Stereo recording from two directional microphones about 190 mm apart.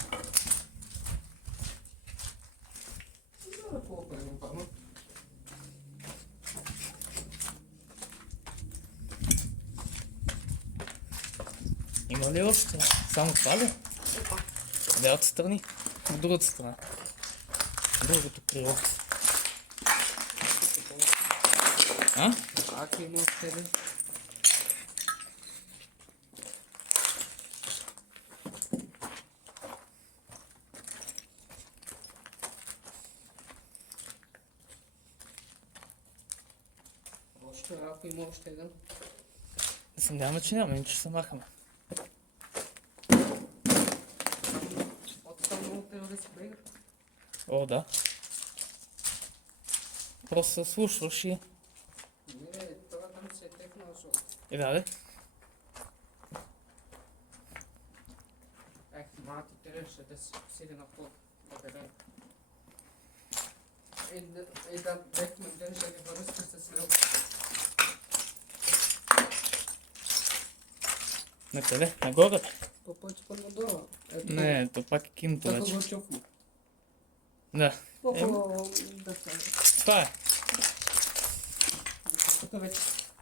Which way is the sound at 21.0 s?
Centre (ahead or behind).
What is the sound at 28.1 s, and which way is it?
Dog, 20° right (ahead or behind).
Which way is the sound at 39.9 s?
45° right (ahead or behind).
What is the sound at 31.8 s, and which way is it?
Horse, 10° right (ahead or behind).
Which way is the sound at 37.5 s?
60° right (ahead or behind).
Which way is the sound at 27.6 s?
25° right (ahead or behind).